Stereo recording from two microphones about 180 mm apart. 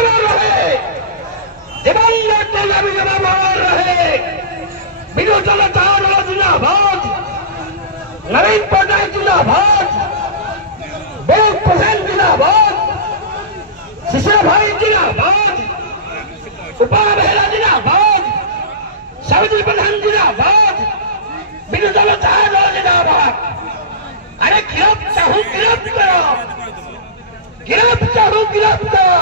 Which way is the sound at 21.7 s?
55° right (ahead or behind).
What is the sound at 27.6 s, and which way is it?
A man's voice, 50° right (ahead or behind).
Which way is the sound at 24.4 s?
55° right (ahead or behind).